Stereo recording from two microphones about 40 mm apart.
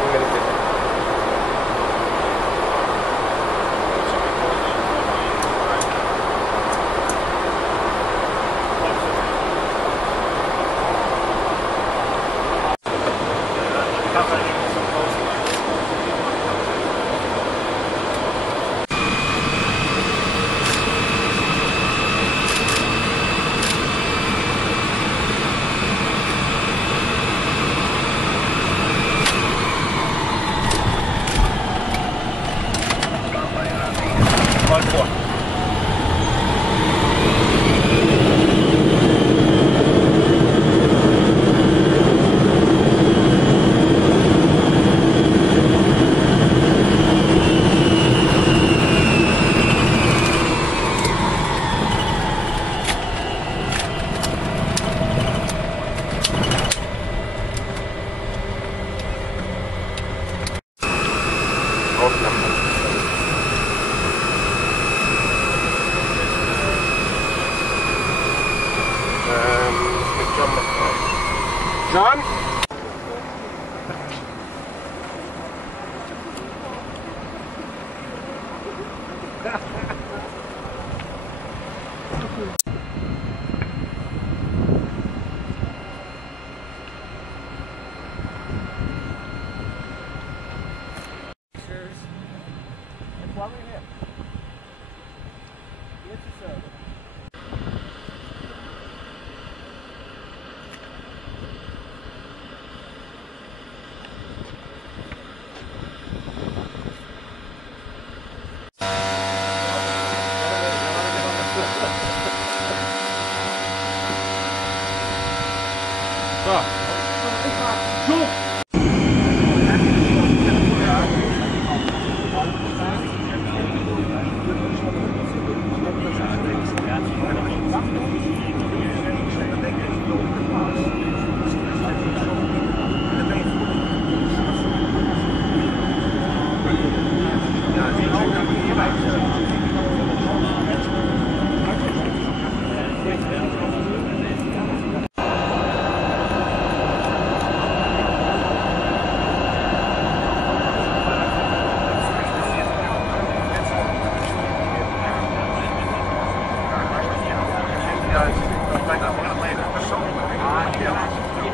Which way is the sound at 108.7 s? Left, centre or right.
Centre.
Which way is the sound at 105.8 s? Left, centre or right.
Centre.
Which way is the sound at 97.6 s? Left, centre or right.
Centre.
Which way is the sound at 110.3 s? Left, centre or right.
Centre.